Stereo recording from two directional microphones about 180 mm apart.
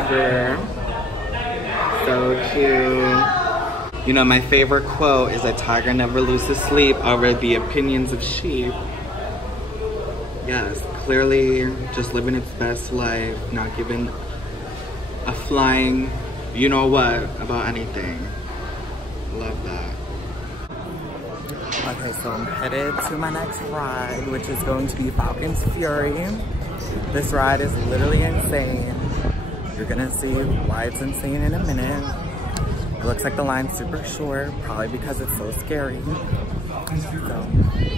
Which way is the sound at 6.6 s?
10° left (ahead or behind).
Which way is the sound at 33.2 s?
10° left (ahead or behind).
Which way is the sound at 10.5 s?
10° left (ahead or behind).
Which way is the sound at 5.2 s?
30° right (ahead or behind).